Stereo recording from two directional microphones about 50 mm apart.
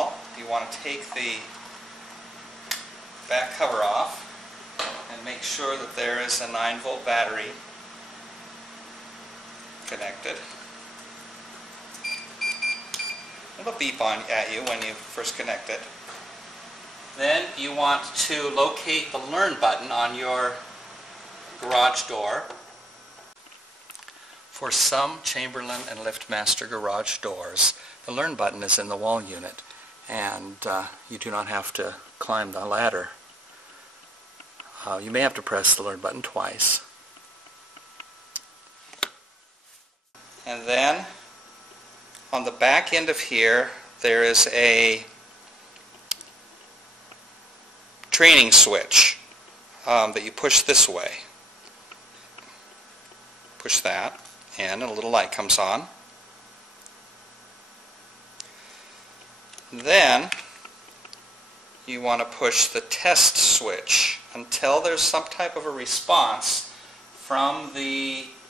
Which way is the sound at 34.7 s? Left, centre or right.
Right.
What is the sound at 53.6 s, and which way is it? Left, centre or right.
Speech, centre.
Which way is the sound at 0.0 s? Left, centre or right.
Centre.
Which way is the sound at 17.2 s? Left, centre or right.
Centre.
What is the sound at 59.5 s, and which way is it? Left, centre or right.
Speech, centre.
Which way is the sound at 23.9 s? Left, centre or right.
Centre.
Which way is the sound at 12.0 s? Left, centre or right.
Centre.